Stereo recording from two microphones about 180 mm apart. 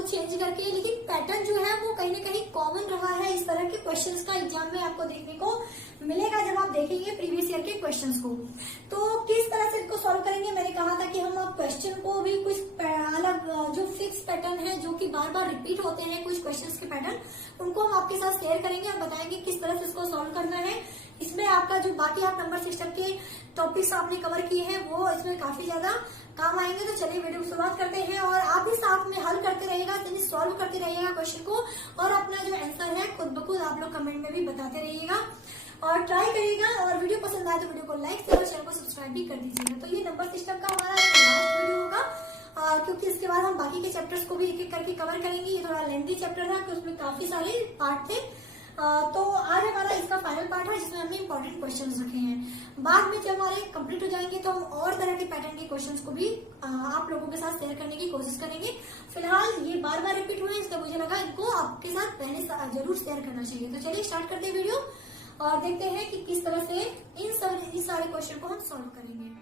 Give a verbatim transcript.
Change करके, लेकिन pattern जो है वो कहीं ना कहीं कॉमन रहा है। इस तरह के क्वेश्चंस का एग्जाम में आपको देखने को मिलेगा जब आप देखेंगे प्रीवियस ईयर के क्वेश्चंस को। तो किस तरह से इसको सॉल्व करेंगे, मैंने कहा था कि हम अब क्वेश्चन को भी कुछ अलग जो फिक्स पैटर्न है जो कि बार बार रिपीट होते हैं कुछ क्वेश्चंस के पैटर्न, उनको हम आपके साथ शेयर करेंगे और बताएंगे किस तरह से इसको सॉल्व करना है। इसमें आपका जो बाकी आप नंबर सिस्टम के टॉपिक्स आपने कवर किए हैं वो इसमें काफी ज्यादा काम आएंगे। तो चलिए वीडियो की शुरुआत करते हैं और आप भी साथ में हल करते रहिएगा, यानी सॉल्व करते रहिएगा क्वेश्चन को और अपना जो आंसर है खुद ब खुद आप लोग कमेंट में भी बताते रहिएगा और ट्राई करिएगा। और वीडियो पसंद आए तो वीडियो को लाइक शेयर और चैनल को सब्सक्राइब भी कर दीजिएगा। तो ये नंबर सिस्टम का हमारा लास्ट वीडियो होगा, आ, क्योंकि इसके बाद हम बाकी के चैप्टर्स को भी एक एक करके कवर करेंगे। ये थोड़ा लेंथी चैप्टर है तो उसमें काफी सारे पार्ट थे। आ, तो आज हमारा इसका फाइनल पार्ट है जिसमें हमने इंपॉर्टेंट क्वेश्चंस रखे हैं। बाद में जब हमारे कंप्लीट हो जाएंगे तो हम और तरह के पैटर्न के क्वेश्चंस को भी आ, आप लोगों के साथ शेयर करने की कोशिश करेंगे। फिलहाल ये बार बार रिपीट हुए इसलिए मुझे लगा इनको आपके साथ पहले जरूर शेयर करना चाहिए। तो चलिए स्टार्ट करते हैं वीडियो और देखते हैं कि किस तरह से इन सब इन सारे क्वेश्चन को हम सॉल्व करेंगे।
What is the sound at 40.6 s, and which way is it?
Bell, centre (ahead or behind).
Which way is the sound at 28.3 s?
20° right (ahead or behind).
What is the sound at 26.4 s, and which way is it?
A woman's voice, 20° right (ahead or behind).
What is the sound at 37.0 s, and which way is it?
A woman's voice, 25° right (ahead or behind).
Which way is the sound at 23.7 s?
15° right (ahead or behind).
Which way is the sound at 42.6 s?
20° right (ahead or behind).